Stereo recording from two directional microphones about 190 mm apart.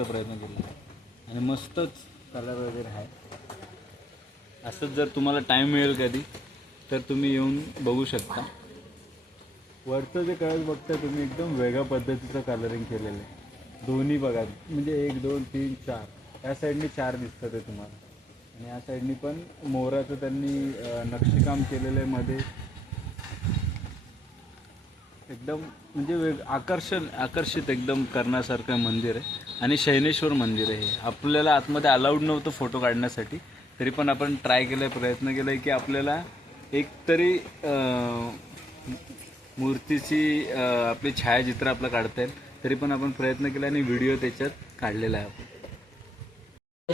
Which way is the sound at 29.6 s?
5° left (ahead or behind).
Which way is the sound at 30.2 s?
15° left (ahead or behind).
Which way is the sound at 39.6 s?
5° left (ahead or behind).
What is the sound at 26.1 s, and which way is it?
Speech, 5° left (ahead or behind).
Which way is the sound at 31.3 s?
5° left (ahead or behind).